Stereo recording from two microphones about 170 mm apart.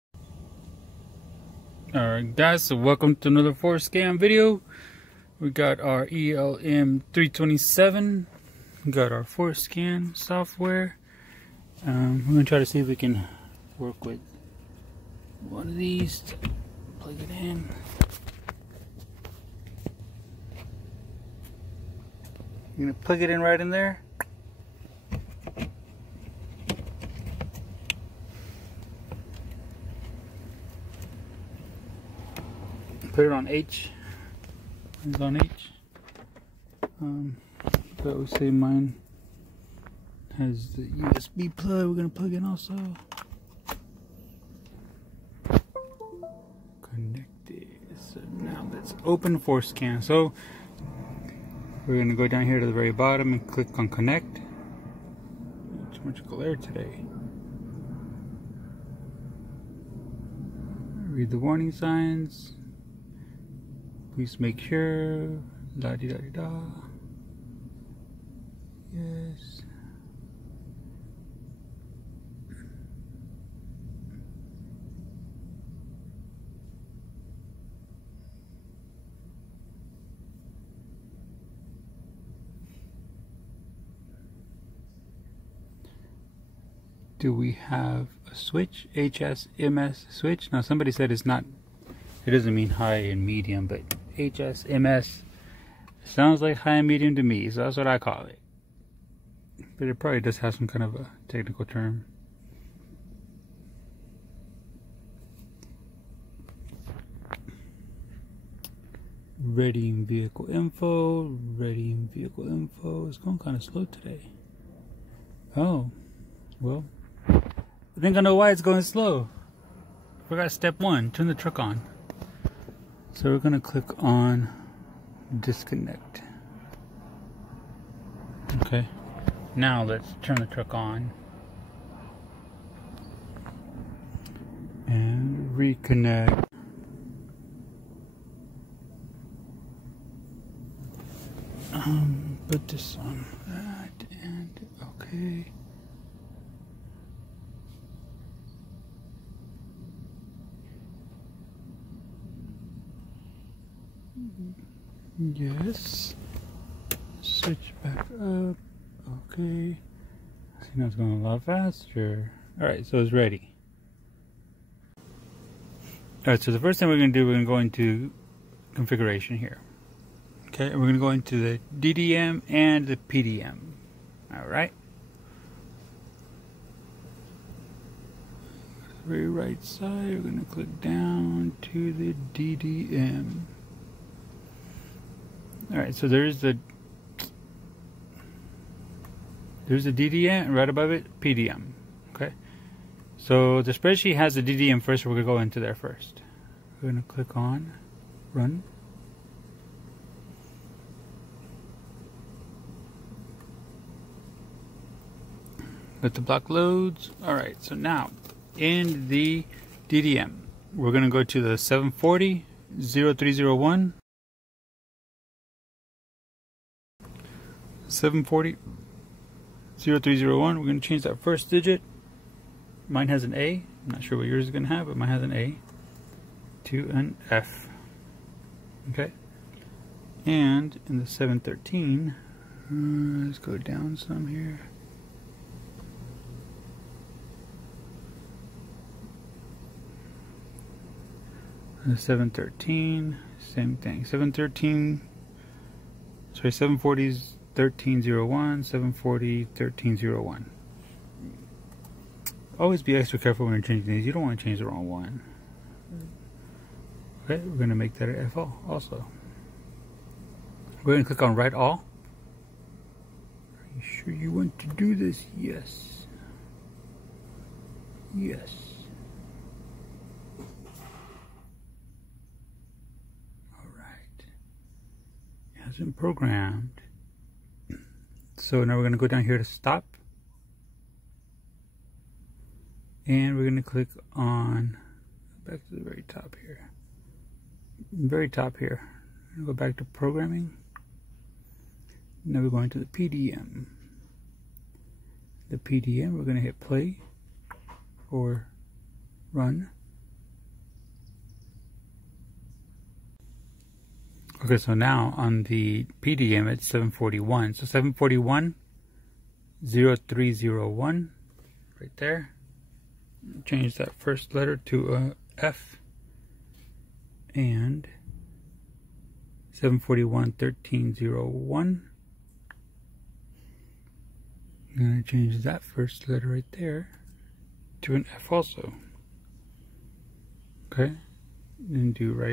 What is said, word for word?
Alright guys, so welcome to another Ford Scan video. We got our E L M three twenty-seven. We got our Ford Scan software. Um, we're going to try to see if we can work with one of these to plug it in. You're going to plug it in right in there. Put it on H. It's on H. Um, but we say mine has the U S B plug. We're gonna plug in also. Connected. So now let's open Ford Scan. So we're gonna go down here to the very bottom and click on connect. Too much glare today. Read the warning signs. Please make sure, la di da di da. Yes. Do we have a switch? H S M S switch? Now somebody said it's not, it doesn't mean high and medium, but H S M S sounds like high and medium to me, so that's what I call it. But it probably does have some kind of a technical term. Readying vehicle info, readying vehicle info. It's going kind of slow today. Oh, well, I think I know why it's going slow. Forgot step one, turn the truck on. So we're going to click on disconnect. Okay, now let's turn the truck on and reconnect. Um, put this on that and okay. Yes. Switch back up. Okay. See, now it's going a lot faster. Alright, so it's ready. Alright, so the first thing we're going to do, we're going to go into configuration here. Okay, and we're going to go into the D D M and the P D M. All right. Very right side, we're going to click down to the D D M. All right, so there's the there's the D D M, right above it, P D M. Okay, so the spreadsheet has the D D M first, so we're going to go into there first. We're going to click on Run. Let the block loads. All right, so now in the D D M, we're going to go to the seven forty oh three oh one. seven forty oh three oh one. We're going to change that first digit. Mine has an A. I'm not sure what yours is going to have, but mine has an A to an F. Okay. And in the seven thirteen, uh, let's go down some here. The seven thirteen, same thing. seven thirteen, sorry, seven forty is thirteen oh one, seven forty, thirteen oh one. Always be extra careful when you're changing these. You don't want to change the wrong one. Okay, we're going to make that an F all also. We're going to click on Write All. Are you sure you want to do this? Yes. Yes. Hasn't programmed. So now we're going to go down here to stop, and we're going to click on back to the very top here. Very top here. Go back to programming. Now we're going to the P D M. The P D M, we're going to hit play or run. Okay, so now on the P D M it's seven forty-one. So seven forty-one oh three oh one right there. Change that first letter to a F. And seven forty-one thirteen oh one. I'm going to change that first letter right there to an F also. Okay, and do right.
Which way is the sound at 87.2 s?
Centre (ahead or behind).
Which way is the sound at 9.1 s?
15° left (ahead or behind).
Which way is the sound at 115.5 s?
30° left (ahead or behind).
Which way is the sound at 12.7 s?
15° right (ahead or behind).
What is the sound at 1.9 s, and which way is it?
Speech, centre (ahead or behind).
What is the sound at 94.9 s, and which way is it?
Speech, 10° left (ahead or behind).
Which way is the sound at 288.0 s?
15° left (ahead or behind).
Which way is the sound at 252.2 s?
20° left (ahead or behind).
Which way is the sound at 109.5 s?
40° left (ahead or behind).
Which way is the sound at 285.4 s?
15° left (ahead or behind).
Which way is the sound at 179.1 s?
Centre (ahead or behind).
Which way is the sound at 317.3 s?
20° left (ahead or behind).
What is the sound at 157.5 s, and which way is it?
Speech, 20° left (ahead or behind).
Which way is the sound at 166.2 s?
15° left (ahead or behind).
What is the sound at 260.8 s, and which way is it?
Speech, 15° left (ahead or behind).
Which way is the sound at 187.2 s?
10° left (ahead or behind).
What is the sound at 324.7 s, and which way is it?
Speech, 5° right (ahead or behind).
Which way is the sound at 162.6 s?
45° left (ahead or behind).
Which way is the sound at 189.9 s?
10° left (ahead or behind).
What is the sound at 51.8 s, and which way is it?
Speech, 30° left (ahead or behind).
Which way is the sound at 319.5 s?
15° left (ahead or behind).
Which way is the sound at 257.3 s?
10° left (ahead or behind).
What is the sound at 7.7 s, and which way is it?
Speech, 20° right (ahead or behind).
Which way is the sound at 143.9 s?
20° left (ahead or behind).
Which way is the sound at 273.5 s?
15° left (ahead or behind).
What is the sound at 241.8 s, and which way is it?
Speech, 15° left (ahead or behind).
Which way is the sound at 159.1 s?
25° left (ahead or behind).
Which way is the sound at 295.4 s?
15° left (ahead or behind).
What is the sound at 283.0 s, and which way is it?
Speech, 15° left (ahead or behind).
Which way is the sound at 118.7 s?
25° left (ahead or behind).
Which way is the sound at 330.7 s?
10° left (ahead or behind).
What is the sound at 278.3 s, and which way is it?
Speech, 15° left (ahead or behind).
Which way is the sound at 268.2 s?
10° left (ahead or behind).